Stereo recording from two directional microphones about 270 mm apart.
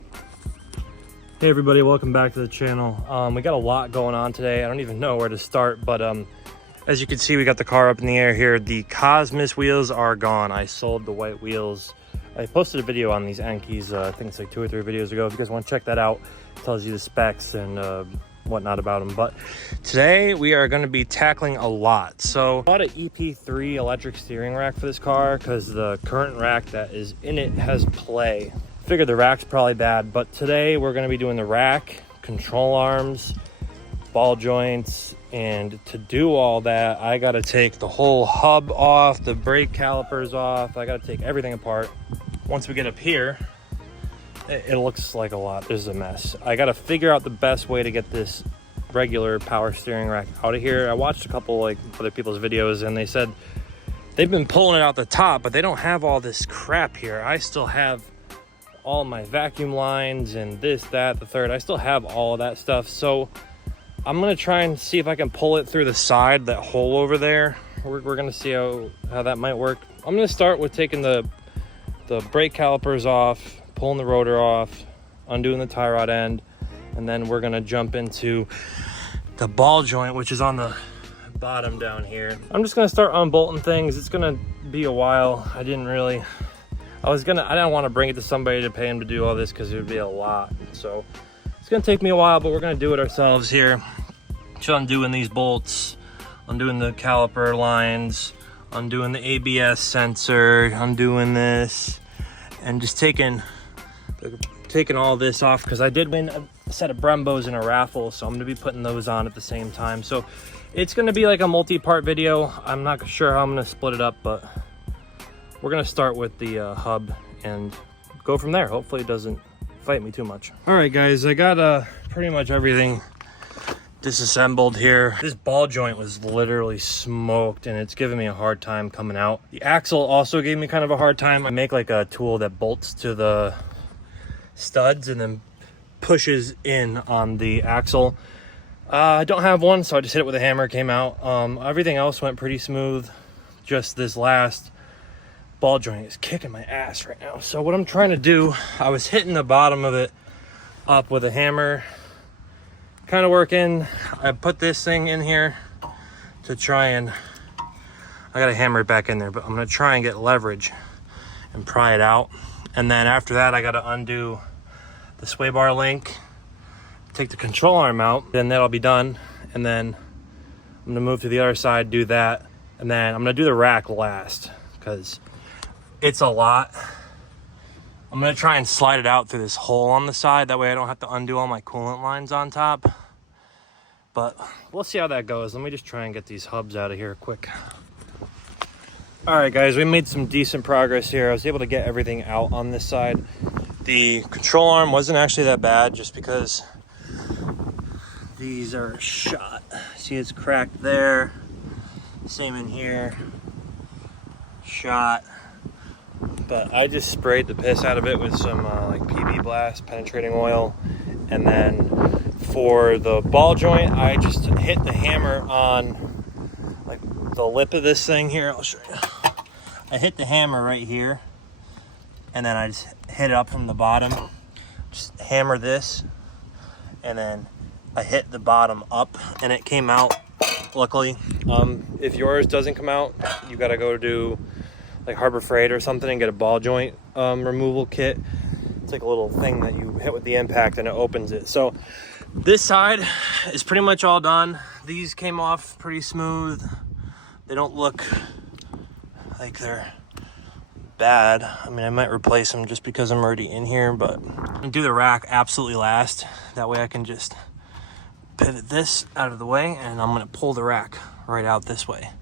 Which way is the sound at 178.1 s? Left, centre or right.
Centre.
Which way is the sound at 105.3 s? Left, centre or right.
Right.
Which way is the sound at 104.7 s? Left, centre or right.
Centre.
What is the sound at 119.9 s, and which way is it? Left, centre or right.
Speech, centre.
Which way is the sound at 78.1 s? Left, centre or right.
Centre.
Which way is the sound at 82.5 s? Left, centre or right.
Centre.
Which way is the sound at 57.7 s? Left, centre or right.
Right.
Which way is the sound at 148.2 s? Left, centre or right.
Right.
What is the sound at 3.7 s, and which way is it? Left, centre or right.
Speech, centre.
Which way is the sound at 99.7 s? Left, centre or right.
Centre.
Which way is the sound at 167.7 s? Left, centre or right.
Centre.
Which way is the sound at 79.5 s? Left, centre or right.
Centre.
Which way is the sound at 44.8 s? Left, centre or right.
Centre.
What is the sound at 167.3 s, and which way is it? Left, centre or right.
Speech, right.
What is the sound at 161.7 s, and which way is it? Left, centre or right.
Speech, right.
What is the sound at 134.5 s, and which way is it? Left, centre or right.
Speech, right.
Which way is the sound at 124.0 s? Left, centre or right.
Centre.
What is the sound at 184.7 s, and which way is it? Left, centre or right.
Speech, centre.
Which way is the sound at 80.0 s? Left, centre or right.
Centre.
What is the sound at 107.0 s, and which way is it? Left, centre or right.
Speech, centre.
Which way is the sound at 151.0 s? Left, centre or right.
Right.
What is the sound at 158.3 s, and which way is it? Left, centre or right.
Speech, centre.